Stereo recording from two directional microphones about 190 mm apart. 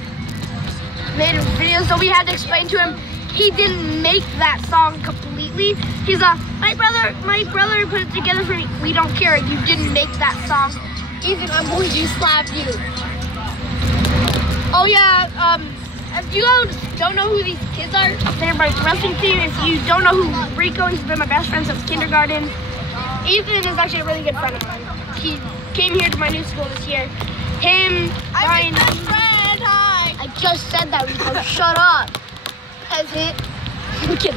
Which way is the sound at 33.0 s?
45° left (ahead or behind).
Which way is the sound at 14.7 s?
25° left (ahead or behind).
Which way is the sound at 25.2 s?
50° left (ahead or behind).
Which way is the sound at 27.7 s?
10° left (ahead or behind).